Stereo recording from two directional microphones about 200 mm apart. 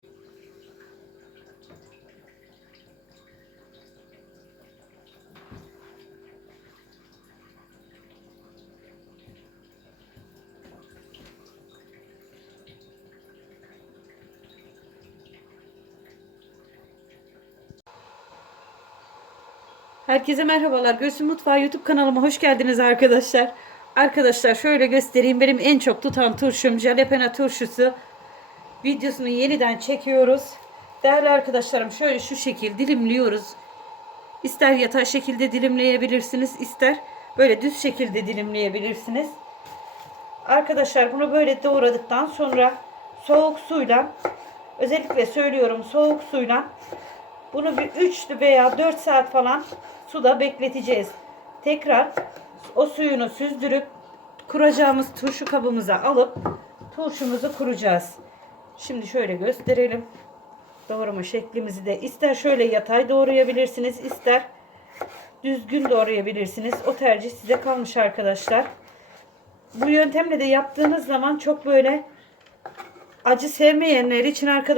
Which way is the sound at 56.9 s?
20° right (ahead or behind).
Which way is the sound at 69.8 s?
35° right (ahead or behind).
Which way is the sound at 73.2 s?
35° right (ahead or behind).